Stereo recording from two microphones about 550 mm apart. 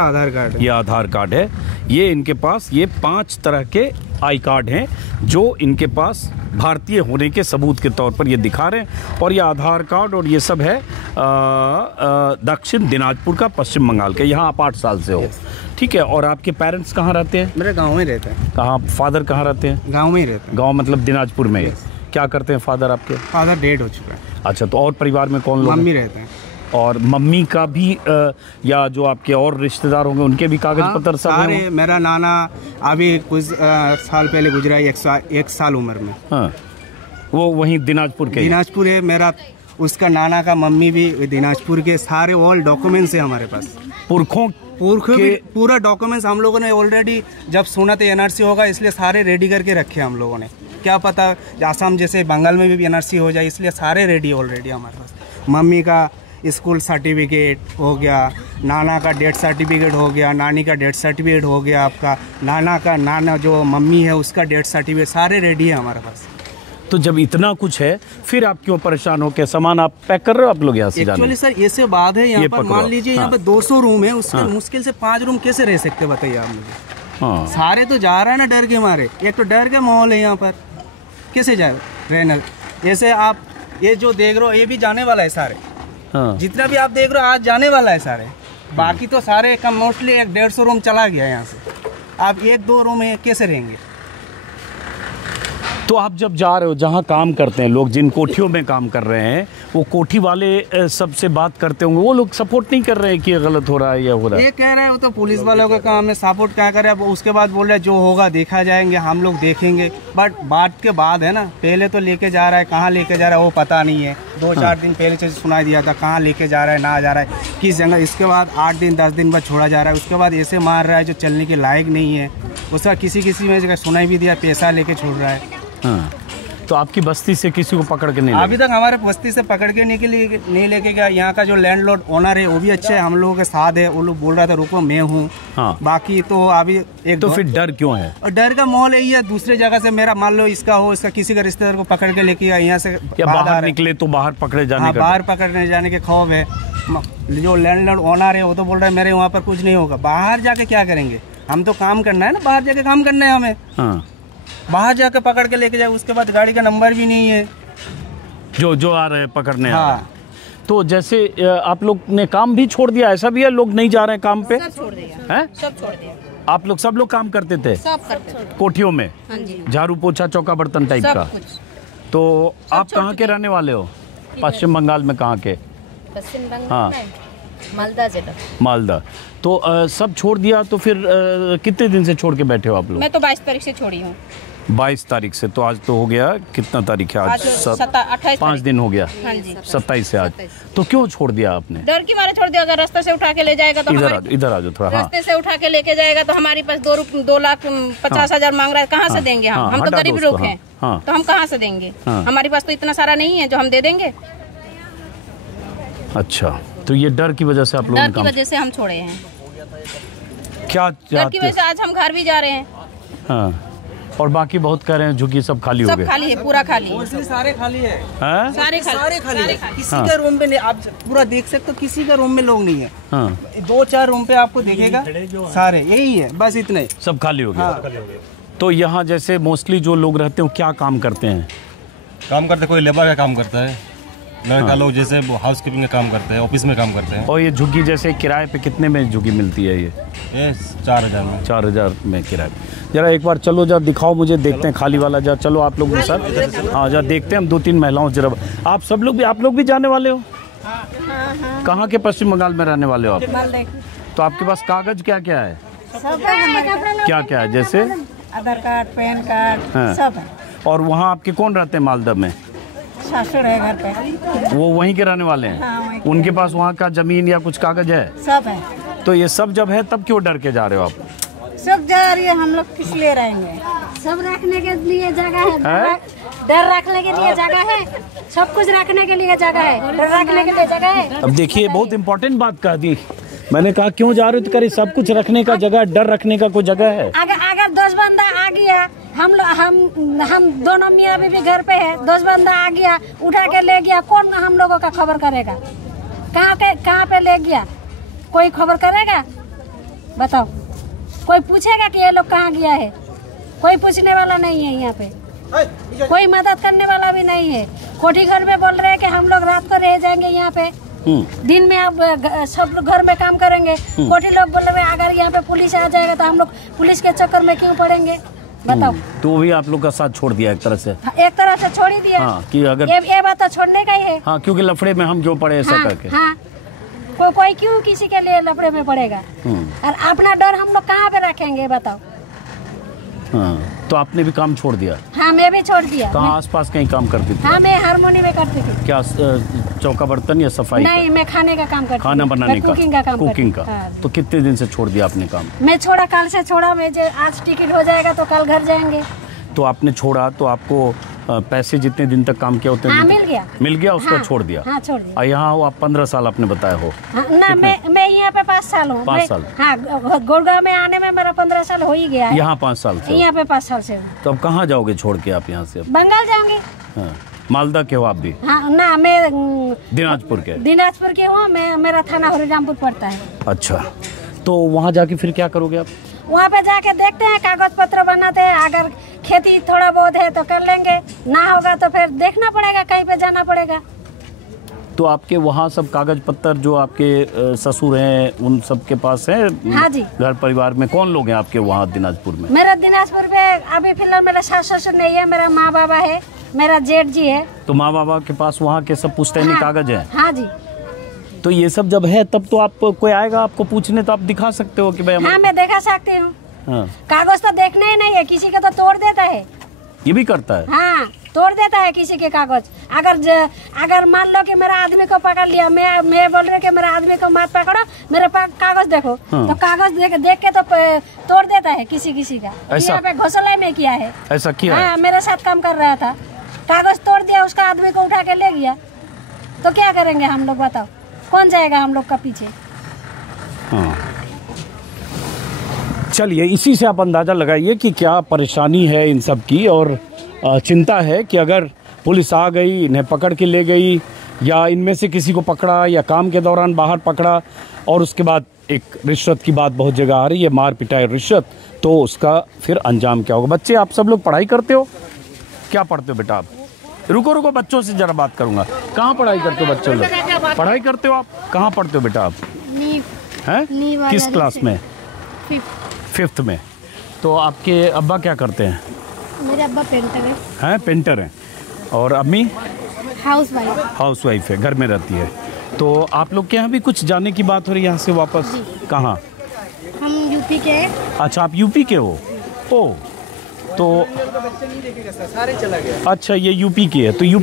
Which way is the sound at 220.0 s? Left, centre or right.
Right.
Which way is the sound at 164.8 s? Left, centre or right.
Right.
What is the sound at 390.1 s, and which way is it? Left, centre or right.
Speech, left.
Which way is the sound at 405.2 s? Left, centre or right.
Right.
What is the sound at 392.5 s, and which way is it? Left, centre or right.
Speech, right.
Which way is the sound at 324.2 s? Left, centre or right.
Left.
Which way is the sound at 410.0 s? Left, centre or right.
Left.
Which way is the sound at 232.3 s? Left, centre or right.
Right.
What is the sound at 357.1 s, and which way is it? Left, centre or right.
Speech, right.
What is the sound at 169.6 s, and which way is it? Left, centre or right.
Speech, left.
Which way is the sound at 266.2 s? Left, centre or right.
Left.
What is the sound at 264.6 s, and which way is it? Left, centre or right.
Speech, left.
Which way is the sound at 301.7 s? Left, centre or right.
Right.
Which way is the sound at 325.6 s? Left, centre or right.
Right.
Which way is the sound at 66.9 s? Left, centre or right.
Left.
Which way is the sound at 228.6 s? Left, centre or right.
Left.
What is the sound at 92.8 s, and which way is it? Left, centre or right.
Speech, right.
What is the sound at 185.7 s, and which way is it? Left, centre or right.
Speech, left.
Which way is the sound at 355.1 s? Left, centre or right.
Left.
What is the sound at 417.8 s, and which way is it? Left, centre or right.
Speech, right.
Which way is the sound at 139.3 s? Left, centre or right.
Right.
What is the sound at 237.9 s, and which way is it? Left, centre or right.
Speech, left.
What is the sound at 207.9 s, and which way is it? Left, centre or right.
Speech, right.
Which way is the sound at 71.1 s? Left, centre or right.
Right.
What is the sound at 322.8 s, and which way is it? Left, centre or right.
Speech, right.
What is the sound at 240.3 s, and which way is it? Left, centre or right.
Speech, right.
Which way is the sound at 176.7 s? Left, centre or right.
Left.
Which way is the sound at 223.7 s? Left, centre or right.
Right.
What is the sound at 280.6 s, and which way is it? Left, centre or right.
Speech, right.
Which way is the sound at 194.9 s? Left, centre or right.
Right.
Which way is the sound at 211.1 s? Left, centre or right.
Right.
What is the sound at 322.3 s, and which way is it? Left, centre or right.
Speech, left.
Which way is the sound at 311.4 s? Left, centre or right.
Right.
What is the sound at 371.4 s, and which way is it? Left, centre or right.
A woman's voice, right.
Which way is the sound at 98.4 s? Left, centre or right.
Centre.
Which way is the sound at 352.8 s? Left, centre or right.
Right.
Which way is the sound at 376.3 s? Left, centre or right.
Right.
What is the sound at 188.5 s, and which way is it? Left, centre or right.
Speech, left.